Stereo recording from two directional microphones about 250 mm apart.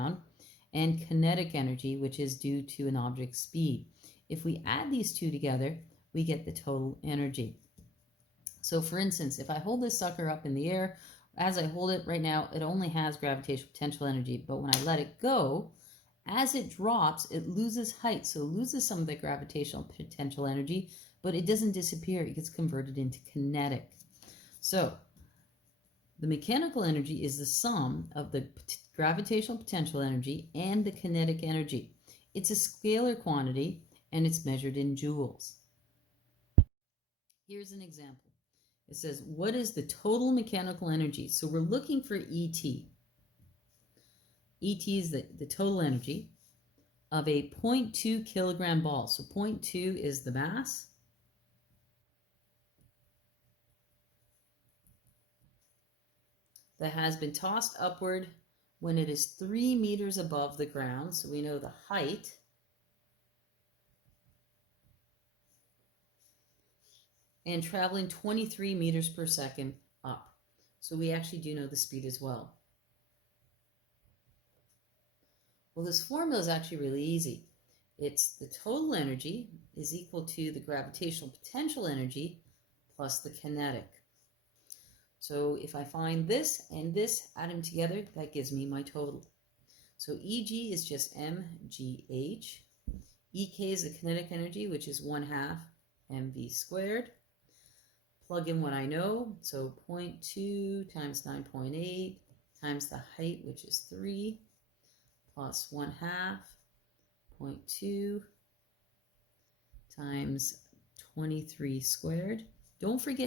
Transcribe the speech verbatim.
and kinetic energy, which is due to an object's speed. If we add these two together, we get the total energy. So for instance, if I hold this sucker up in the air, as I hold it right now, it only has gravitational potential energy, but when I let it go, as it drops, it loses height, so it loses some of the gravitational potential energy, but it doesn't disappear, it gets converted into kinetic. So the mechanical energy is the sum of the gravitational potential energy and the kinetic energy. It's a scalar quantity and it's measured in joules. Here's an example. It says, what is the total mechanical energy? So we're looking for E T. E T is the, the total energy of a zero point two kilogram ball. So zero point two is the mass. That has been tossed upward when it is three meters above the ground. So we know the height and traveling twenty-three meters per second up. So we actually do know the speed as well. Well, this formula is actually really easy. It's the total energy is equal to the gravitational potential energy plus the kinetic. So if I find this and this, add them together, that gives me my total. So E G is just M G H. E K is the kinetic energy, which is one half M V squared. Plug in what I know, so zero point two times nine point eight times the height, which is three, plus one half, zero point two times twenty-three squared. Don't forget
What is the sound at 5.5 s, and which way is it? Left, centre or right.
Speech, left.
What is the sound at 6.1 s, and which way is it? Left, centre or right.
Speech, left.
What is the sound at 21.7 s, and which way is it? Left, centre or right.
A woman's voice, centre.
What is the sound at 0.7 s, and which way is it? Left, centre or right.
A woman's voice, centre.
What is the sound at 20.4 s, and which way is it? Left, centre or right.
Speech, left.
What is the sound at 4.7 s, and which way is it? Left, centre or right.
Speech, centre.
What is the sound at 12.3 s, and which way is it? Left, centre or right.
Speech, left.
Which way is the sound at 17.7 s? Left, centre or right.
Centre.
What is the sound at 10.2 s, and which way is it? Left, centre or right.
Speech, left.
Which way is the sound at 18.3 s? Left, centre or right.
Left.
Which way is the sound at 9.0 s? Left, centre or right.
Centre.